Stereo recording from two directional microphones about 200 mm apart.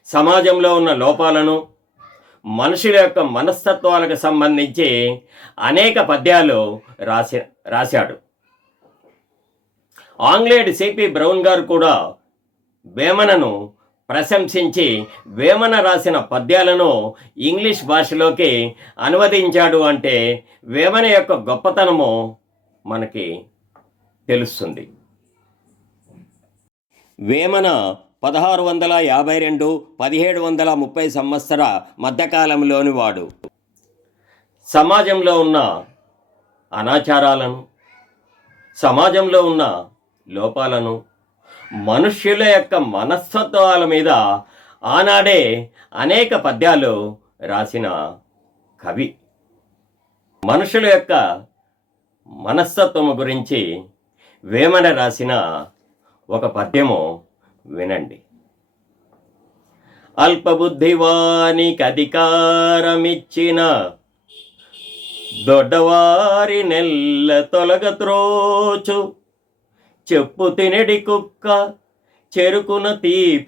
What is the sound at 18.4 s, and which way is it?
Speech, 10° right (ahead or behind).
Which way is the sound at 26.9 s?
25° left (ahead or behind).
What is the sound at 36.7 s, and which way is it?
Speech, 5° right (ahead or behind).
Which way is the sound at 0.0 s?
5° right (ahead or behind).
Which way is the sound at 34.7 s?
5° right (ahead or behind).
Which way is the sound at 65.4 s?
5° right (ahead or behind).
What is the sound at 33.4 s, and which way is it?
Clicking, centre (ahead or behind).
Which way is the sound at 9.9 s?
5° right (ahead or behind).